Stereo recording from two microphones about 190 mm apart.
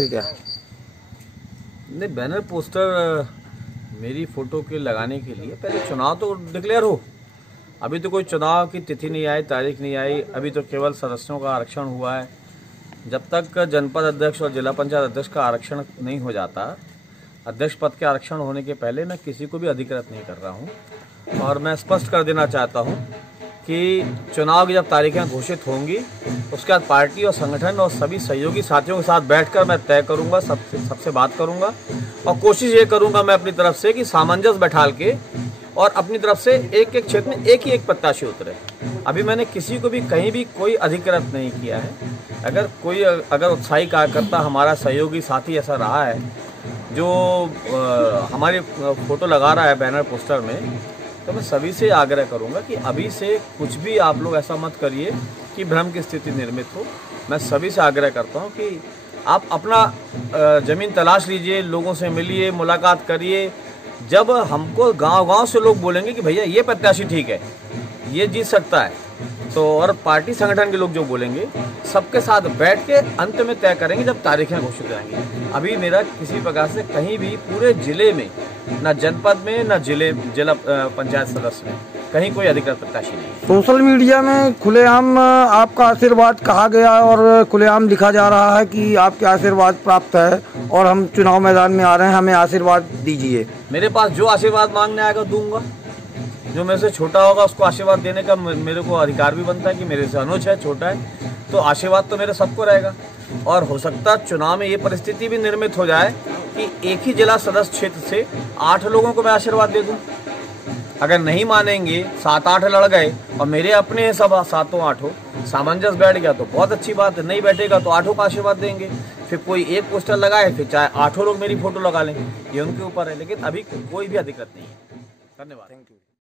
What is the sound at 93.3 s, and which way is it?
A man's voice, 5° left (ahead or behind).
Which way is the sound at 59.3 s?
Centre (ahead or behind).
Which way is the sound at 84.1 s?
Centre (ahead or behind).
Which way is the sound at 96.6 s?
Centre (ahead or behind).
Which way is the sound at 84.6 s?
5° left (ahead or behind).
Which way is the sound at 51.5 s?
Centre (ahead or behind).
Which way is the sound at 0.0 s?
Centre (ahead or behind).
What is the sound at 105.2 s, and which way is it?
A man's voice, centre (ahead or behind).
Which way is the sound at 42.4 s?
Centre (ahead or behind).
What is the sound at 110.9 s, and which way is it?
A man's voice, 5° left (ahead or behind).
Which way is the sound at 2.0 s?
Centre (ahead or behind).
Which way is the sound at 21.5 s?
Centre (ahead or behind).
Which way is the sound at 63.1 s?
Centre (ahead or behind).